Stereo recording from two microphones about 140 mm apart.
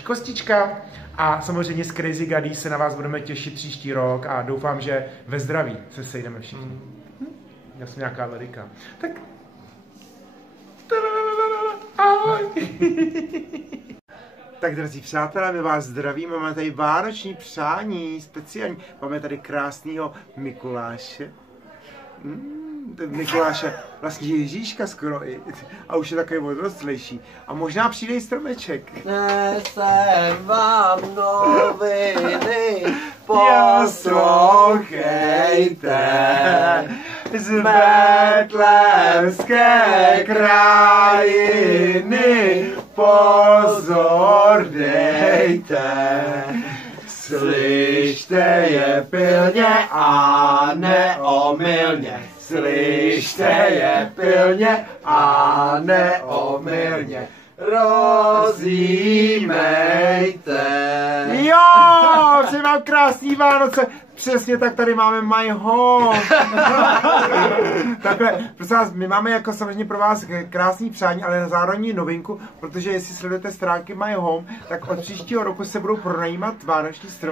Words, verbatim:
kostička a samozřejmě s Crazy Gaddy se na vás budeme těšit příští rok a doufám, že ve zdraví se sejdeme všichni. Hm? Já jsem nějaká ledika. Tak... Ahoj! Tak drazí přátelé, my vás zdravíme, máme tady vánoční přání, speciální. Máme tady krásného Mikuláše. Mm, Mikuláše, vlastně Ježíška skoro i. A už je takový odrostlejší. A možná přijde i stromeček. Nesem vám noviny, poslouchejte. Z betlémské krajiny pozor dejte. Slyšte je pilně a neomylně. Slyšte je pilně a neomylně. Rozjímejte. Jo, přeji vám krásný Vánoce. Přesně tak, tady máme My Home. Takhle, prosím vás, my máme jako samozřejmě pro vás krásný přání, ale zároveň novinku, protože jestli sledujete stránky My Home, tak od příštího roku se budou pronajímat vánoční stromy.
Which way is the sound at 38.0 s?
15° left (ahead or behind).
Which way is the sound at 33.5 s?
15° right (ahead or behind).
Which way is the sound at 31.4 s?
Centre (ahead or behind).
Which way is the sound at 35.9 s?
15° right (ahead or behind).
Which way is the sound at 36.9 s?
10° left (ahead or behind).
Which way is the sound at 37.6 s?
10° right (ahead or behind).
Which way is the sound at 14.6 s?
Centre (ahead or behind).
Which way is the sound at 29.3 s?
40° right (ahead or behind).